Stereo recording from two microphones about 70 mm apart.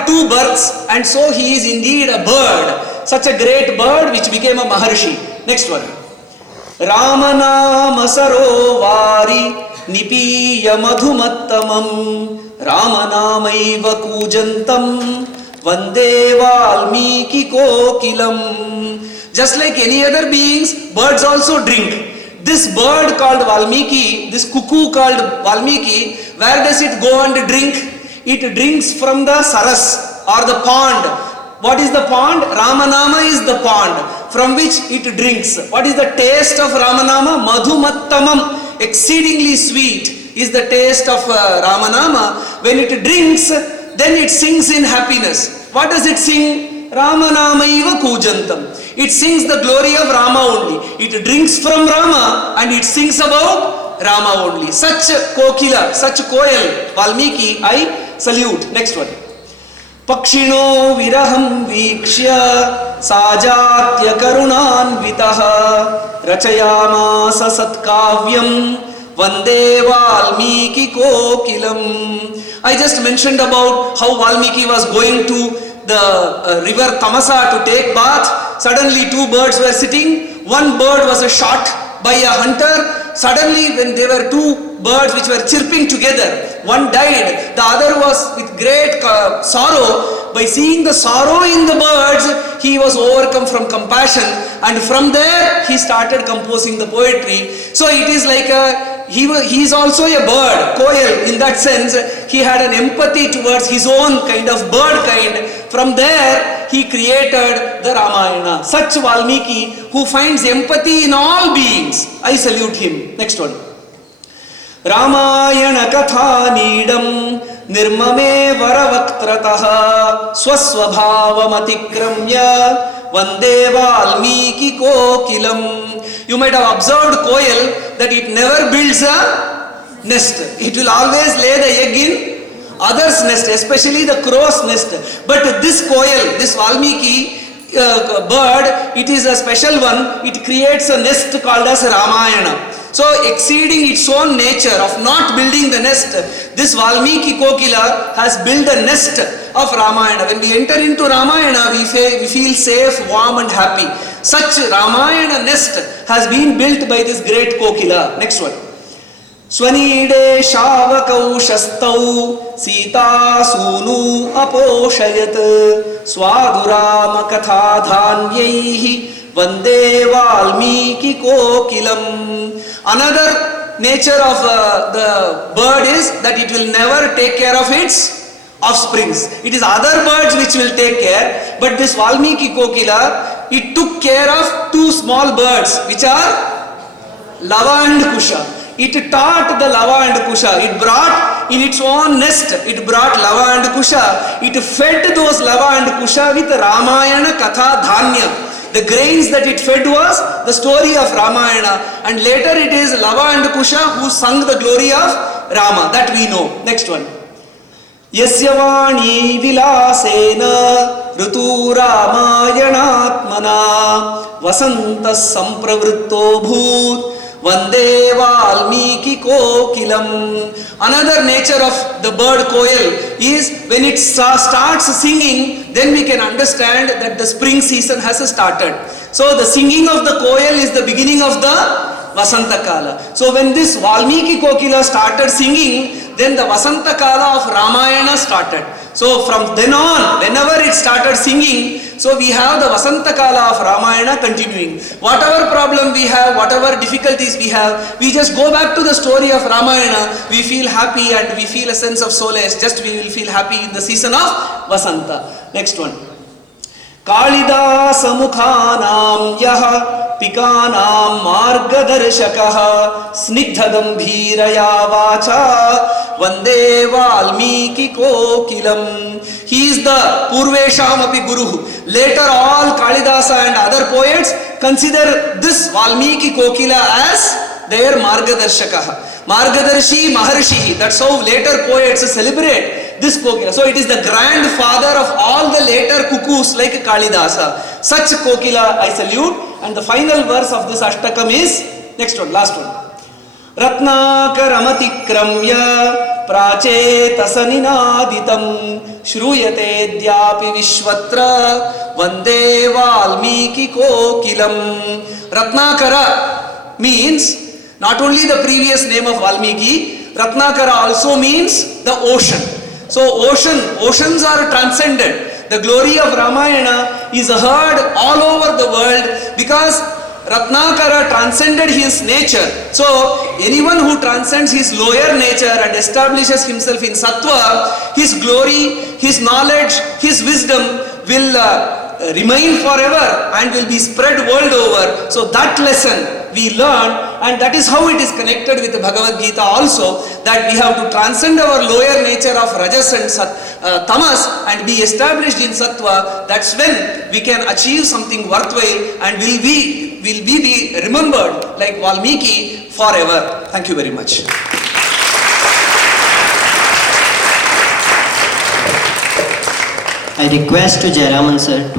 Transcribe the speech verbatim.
two births, and so he is indeed a bird, such a great bird which became a Maharshi. Next one. Ramanama sarovari nipiya madhumattamam Ramanamaiva kujantam Vande Valmiki kokilam. Just like any other beings, birds also drink. This bird called Valmiki, this cuckoo called Valmiki, where does it go and drink? It drinks from the saras or the pond. What is the pond? Ramanama is the pond from which it drinks. What is the taste of Ramanama? Madhumattamam, exceedingly sweet is the taste of uh, Ramanama. When it drinks, then it sings in happiness. What does it sing? Ramanamaiva kujantam. It sings the glory of Rama only. It drinks from Rama and it sings about Rama only. Such kokila, such koyal, Valmiki, I salute. Next one. Pakshino viraham vikshya sajatya karunanvitaha rachayamasa satkavyam Vande Valmiki kokilam. I just mentioned about how Valmiki was going to the uh, river Tamasa to take bath. Suddenly two birds were sitting. One bird was shot by a hunter. Suddenly when there were two birds which were chirping together, one died, the other was with great uh, sorrow. By seeing the sorrow in the birds, he was overcome from compassion, and from there he started composing the poetry. So it is like a He, he is also a bird, koyal. In that sense, he had an empathy towards his own kind of bird kind. From there, he created the Ramayana. Such Valmiki, who finds empathy in all beings. I salute him. Next one. Ramayana katha needam nirmame varavaktrataha swasvabhavam atikramya Vande Valmiki kokilam. You might have observed koyal that it never builds a nest. It will always lay the egg in others' nest, especially the crow's nest. But this koyal, this Valmiki uh, bird, it is a special one. It creates a nest called as Ramayana. So exceeding its own nature of not building the nest, this Valmiki Kokila has built a nest of Ramayana. When we enter into Ramayana, we feel, we feel safe, warm and happy. Such Ramayana nest has been built by this great Kokila. Next one. Swanide Shavakau Shastau Sita Sunu Aposhayat Swadurama Katha Dhanyaihi Vande Valmiki Kokilam. Another nature of uh, the bird is that it will never take care of its offsprings. It is other birds which will take care, but this Valmiki Kokila, it took care of two small birds which are lava and kusha. It taught the lava and kusha. It brought in its own nest, it brought lava and kusha. It fed those lava and kusha with Ramayana Katha Dhanya. The grains that it fed was the story of Ramayana, and later it is Lava and Kusha who sung the glory of Rama. That we know. Next one. Yasyavani vilasena rutu Ramayanatmana vasanta sampravritto bhut vande valmiki kokilam. Another nature of the bird koel is when it starts singing, then we can understand that the spring season has started. So the singing of the koel is the beginning of the Vasanta Kala. So when this Valmiki Kokila started singing, then the Vasanta Kala of Ramayana started. So from then on, whenever it started singing, so we have the Vasanta Kala of Ramayana continuing. Whatever problem we have, whatever difficulties we have, we just go back to the story of Ramayana, we feel happy and we feel a sense of solace. Just we will feel happy in the season of Vasanta. Next one. Kalidasa mukhanam yaha pikanam margadarshakaha snigdhadam bhiraya vacha vande valmiki kokilam. He is the Purvesham api Guru. Later all Kalidasa and other poets consider this Valmiki Kokila as their Margadarshakaha. Margadarshi Maharshihi. That's how later poets celebrate this Kokila. So it is the grandfather of all the later cuckoos like Kalidasa. Such Kokila I salute. And the final verse of this Ashtakam is, next one, last one. Ratnakaramati kramya prachetasaninnaditam shruyate dyapi vishwatra vande valmiki kokilam. Ratnakara means not only the previous name of Valmiki, Ratnakara also means the ocean. So ocean, oceans are transcended. The glory of Ramayana is heard all over the world because Ratnakara transcended his nature. So anyone who transcends his lower nature and establishes himself in Sattva, his glory, his knowledge, his wisdom will uh, remain forever and will be spread world over. So that lesson we learn, and that is how it is connected with the Bhagavad Gita also, that we have to transcend our lower nature of Rajas and Sat, uh, Tamas and be established in Sattva. That's when we can achieve something worthwhile and will we, will we be remembered like Valmiki forever. Thank you very much. I request to Jayaraman sir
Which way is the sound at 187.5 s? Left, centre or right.
Left.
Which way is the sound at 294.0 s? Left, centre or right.
Left.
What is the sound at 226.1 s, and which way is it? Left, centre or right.
A man's voice, left.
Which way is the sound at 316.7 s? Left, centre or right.
Left.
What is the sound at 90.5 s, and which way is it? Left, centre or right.
A man's voice, left.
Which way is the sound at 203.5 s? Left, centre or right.
Left.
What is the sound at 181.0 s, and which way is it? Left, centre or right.
A man's voice, left.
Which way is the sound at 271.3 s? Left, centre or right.
Left.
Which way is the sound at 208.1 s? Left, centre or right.
Left.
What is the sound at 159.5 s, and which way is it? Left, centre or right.
Music, left.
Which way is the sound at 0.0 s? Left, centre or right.
Left.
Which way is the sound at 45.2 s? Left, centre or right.
Left.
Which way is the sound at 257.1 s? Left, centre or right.
Left.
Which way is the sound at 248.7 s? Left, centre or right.
Left.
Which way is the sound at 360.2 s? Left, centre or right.
Left.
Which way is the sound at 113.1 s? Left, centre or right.
Left.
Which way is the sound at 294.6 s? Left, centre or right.
Left.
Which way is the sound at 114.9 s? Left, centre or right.
Left.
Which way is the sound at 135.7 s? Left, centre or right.
Left.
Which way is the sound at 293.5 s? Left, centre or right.
Left.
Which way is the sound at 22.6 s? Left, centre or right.
Left.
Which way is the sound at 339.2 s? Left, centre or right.
Left.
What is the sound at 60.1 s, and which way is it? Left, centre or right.
A man's voice, left.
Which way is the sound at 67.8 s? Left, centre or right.
Left.